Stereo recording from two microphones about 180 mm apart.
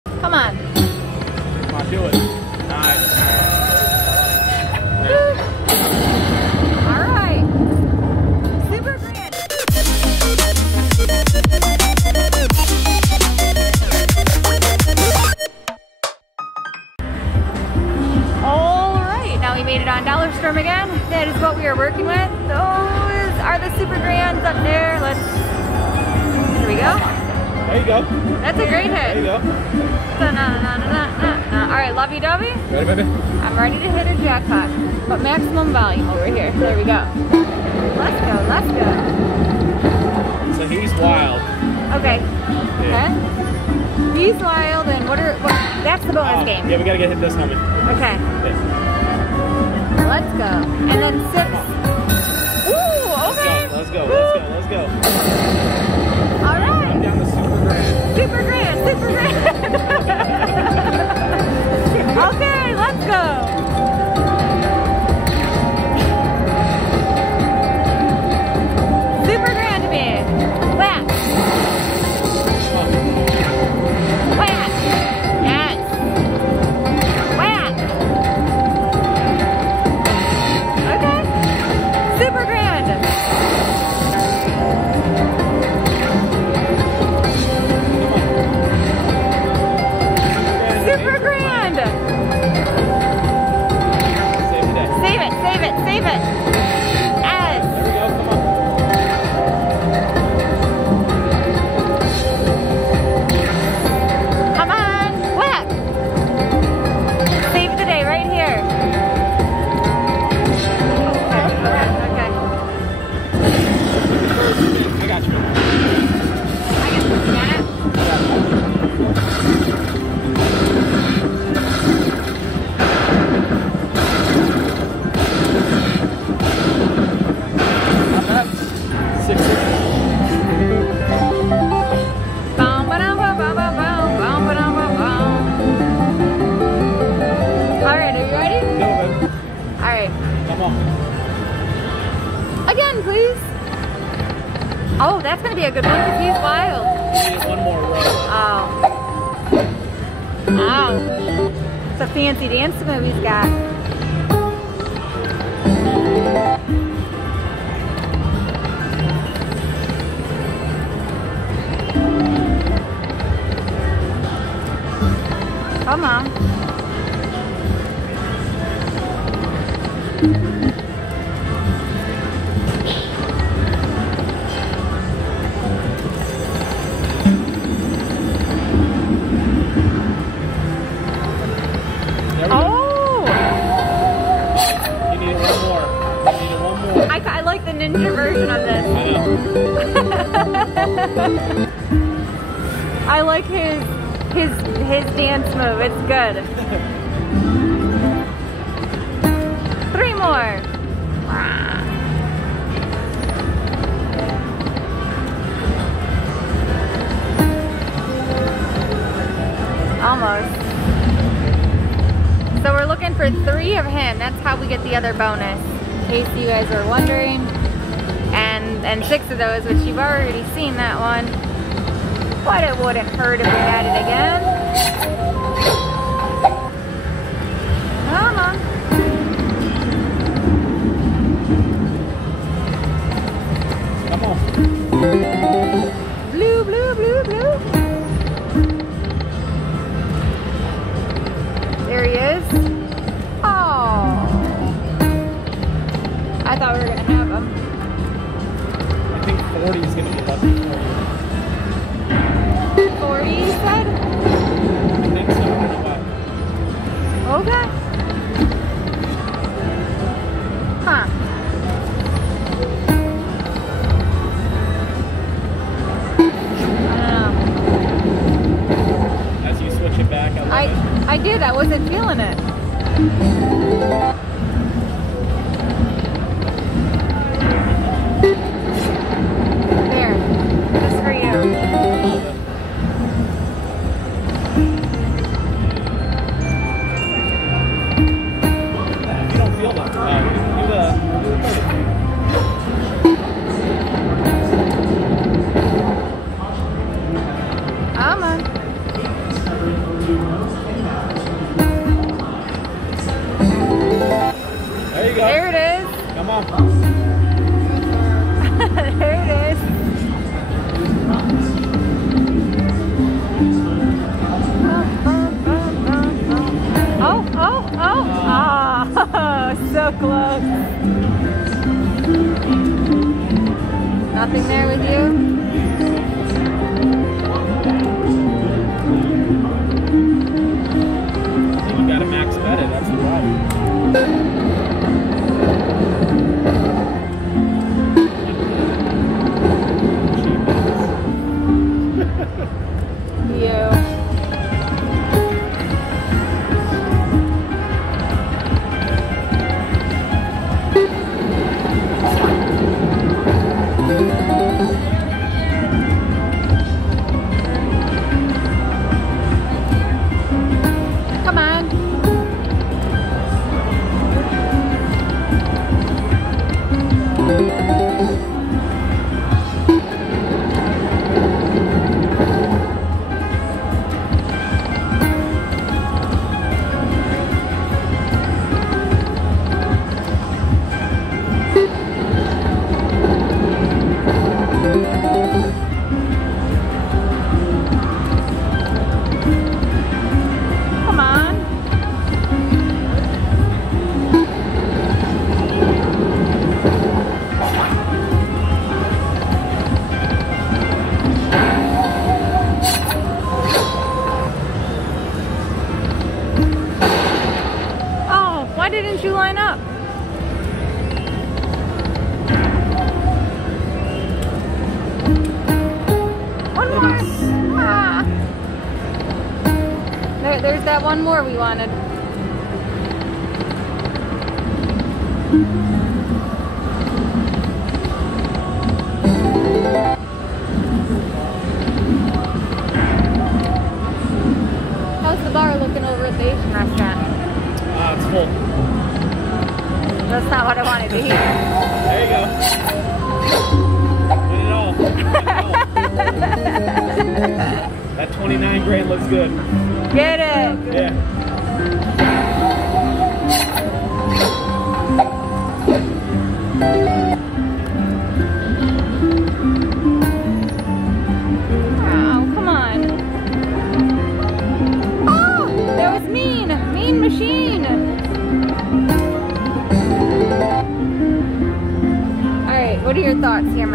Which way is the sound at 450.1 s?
10° right (ahead or behind).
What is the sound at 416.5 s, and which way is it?
Music, 20° right (ahead or behind).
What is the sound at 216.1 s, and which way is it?
Speech, 20° right (ahead or behind).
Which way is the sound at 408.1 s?
10° right (ahead or behind).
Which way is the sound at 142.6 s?
25° right (ahead or behind).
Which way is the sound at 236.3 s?
20° right (ahead or behind).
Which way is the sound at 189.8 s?
10° right (ahead or behind).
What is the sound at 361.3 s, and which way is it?
Music, 20° right (ahead or behind).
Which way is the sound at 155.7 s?
10° left (ahead or behind).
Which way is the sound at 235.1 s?
5° left (ahead or behind).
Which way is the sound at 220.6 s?
5° right (ahead or behind).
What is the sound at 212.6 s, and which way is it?
Vehicle, 5° right (ahead or behind).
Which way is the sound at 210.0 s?
15° right (ahead or behind).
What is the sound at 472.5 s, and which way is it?
Music, 30° right (ahead or behind).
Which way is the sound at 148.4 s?
15° right (ahead or behind).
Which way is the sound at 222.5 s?
15° right (ahead or behind).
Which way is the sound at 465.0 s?
20° right (ahead or behind).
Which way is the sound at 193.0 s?
20° right (ahead or behind).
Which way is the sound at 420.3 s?
20° right (ahead or behind).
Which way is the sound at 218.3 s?
5° right (ahead or behind).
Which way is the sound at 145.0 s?
10° right (ahead or behind).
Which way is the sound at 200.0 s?
10° right (ahead or behind).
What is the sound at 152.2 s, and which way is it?
Speech, 15° right (ahead or behind).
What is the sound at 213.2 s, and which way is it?
Speech, 10° right (ahead or behind).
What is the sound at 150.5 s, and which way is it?
Speech, 10° right (ahead or behind).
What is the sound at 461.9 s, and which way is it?
Music, 30° right (ahead or behind).